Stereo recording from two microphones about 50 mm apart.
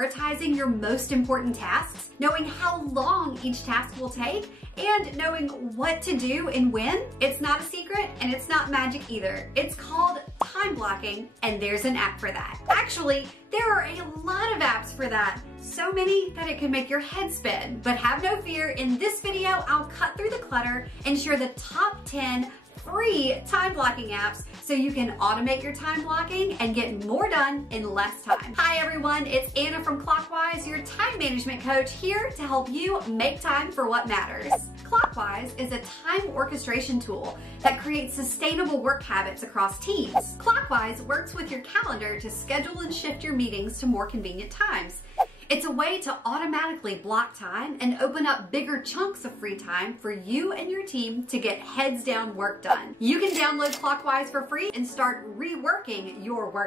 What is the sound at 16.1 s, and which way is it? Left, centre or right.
A woman's voice, centre.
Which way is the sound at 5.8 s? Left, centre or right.
Centre.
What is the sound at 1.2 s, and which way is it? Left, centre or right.
A woman's voice, centre.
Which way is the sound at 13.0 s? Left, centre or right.
Left.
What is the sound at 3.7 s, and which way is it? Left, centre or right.
A woman's voice, centre.